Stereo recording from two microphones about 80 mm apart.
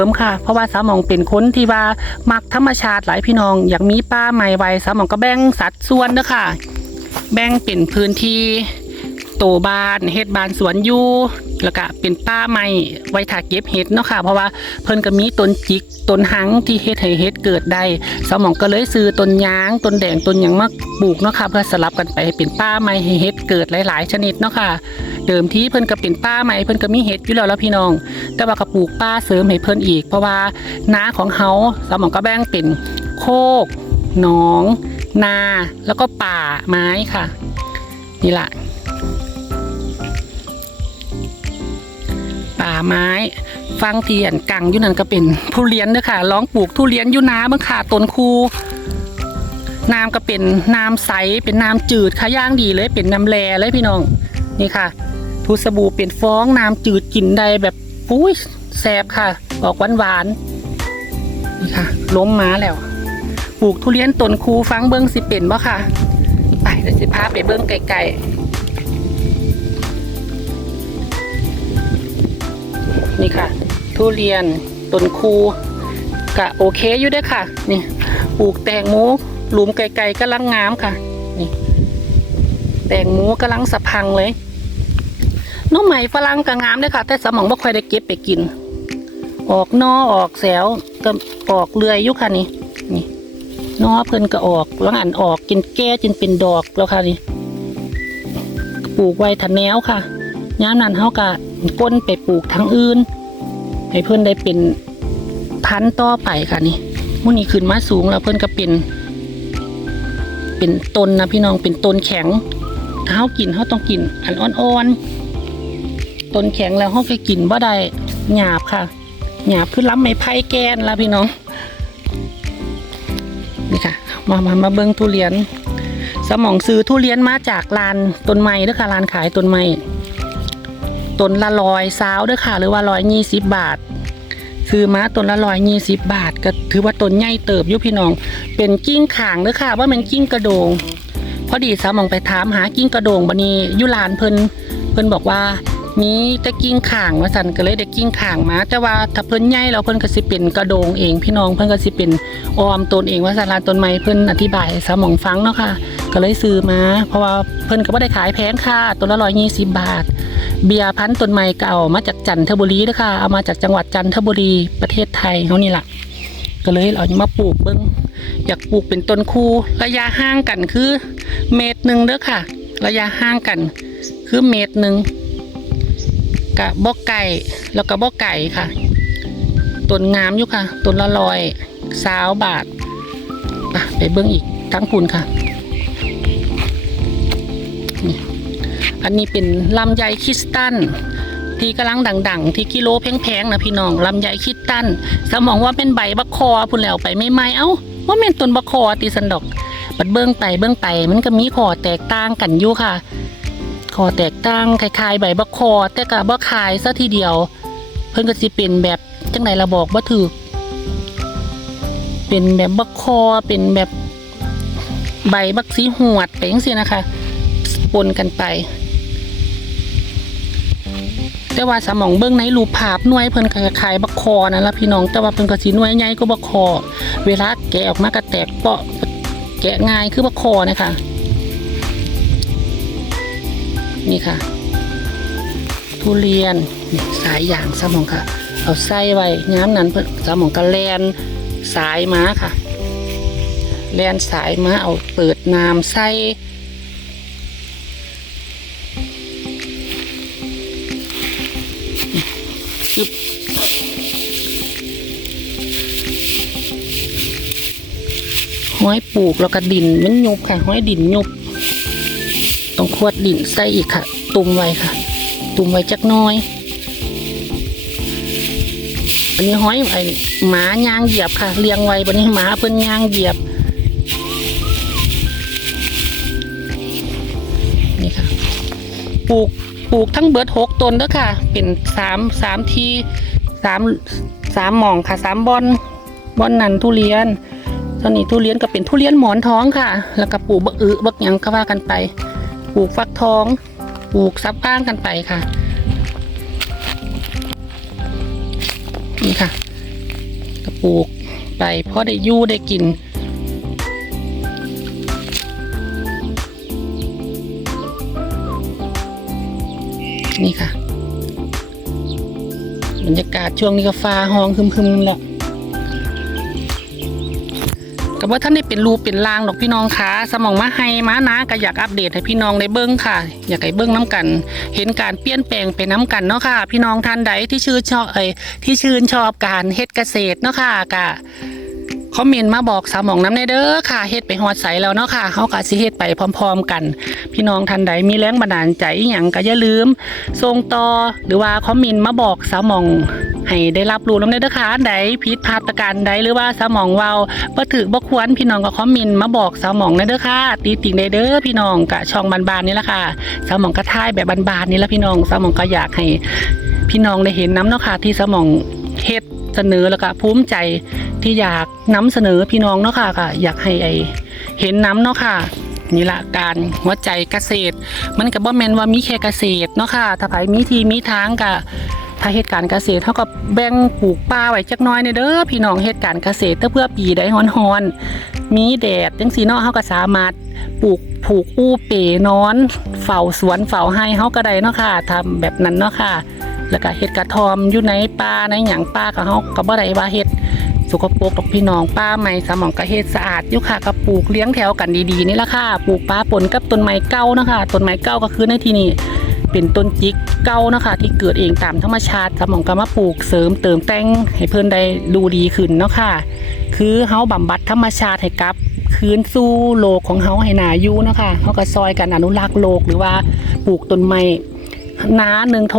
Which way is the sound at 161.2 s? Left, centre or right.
Left.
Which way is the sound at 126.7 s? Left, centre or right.
Left.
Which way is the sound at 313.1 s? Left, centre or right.
Left.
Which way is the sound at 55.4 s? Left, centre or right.
Left.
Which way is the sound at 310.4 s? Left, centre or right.
Left.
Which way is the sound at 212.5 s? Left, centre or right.
Left.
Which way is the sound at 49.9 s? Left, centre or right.
Left.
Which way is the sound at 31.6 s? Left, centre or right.
Left.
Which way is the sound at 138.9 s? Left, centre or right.
Left.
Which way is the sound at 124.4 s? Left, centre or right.
Left.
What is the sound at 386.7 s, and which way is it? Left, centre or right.
Speech, left.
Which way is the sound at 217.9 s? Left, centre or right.
Left.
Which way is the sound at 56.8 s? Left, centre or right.
Left.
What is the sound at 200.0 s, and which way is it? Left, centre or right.
Speech, left.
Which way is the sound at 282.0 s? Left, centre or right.
Left.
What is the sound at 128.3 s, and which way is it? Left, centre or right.
Speech, left.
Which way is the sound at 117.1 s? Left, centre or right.
Left.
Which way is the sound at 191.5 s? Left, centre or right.
Left.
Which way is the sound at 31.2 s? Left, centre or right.
Left.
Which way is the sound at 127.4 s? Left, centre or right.
Left.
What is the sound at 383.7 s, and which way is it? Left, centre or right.
Speech, left.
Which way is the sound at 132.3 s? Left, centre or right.
Left.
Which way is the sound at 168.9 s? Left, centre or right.
Left.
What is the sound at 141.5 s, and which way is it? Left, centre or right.
Speech, left.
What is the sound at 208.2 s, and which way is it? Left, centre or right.
Speech, left.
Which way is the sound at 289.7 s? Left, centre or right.
Left.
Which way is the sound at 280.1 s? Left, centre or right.
Left.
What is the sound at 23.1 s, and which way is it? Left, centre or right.
Speech, left.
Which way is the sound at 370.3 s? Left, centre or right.
Left.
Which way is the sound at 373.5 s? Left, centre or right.
Left.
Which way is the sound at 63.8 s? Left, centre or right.
Left.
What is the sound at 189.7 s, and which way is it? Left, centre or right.
Speech, left.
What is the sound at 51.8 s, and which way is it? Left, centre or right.
Speech, left.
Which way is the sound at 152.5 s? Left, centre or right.
Left.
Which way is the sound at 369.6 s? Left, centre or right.
Centre.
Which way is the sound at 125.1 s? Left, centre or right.
Left.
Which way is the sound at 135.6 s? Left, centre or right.
Left.